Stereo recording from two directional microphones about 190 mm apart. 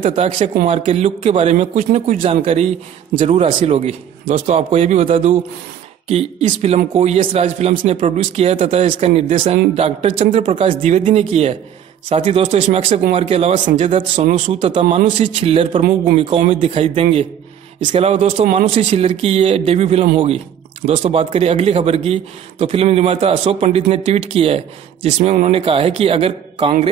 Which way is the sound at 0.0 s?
30° right (ahead or behind).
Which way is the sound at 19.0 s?
30° right (ahead or behind).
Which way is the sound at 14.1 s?
40° right (ahead or behind).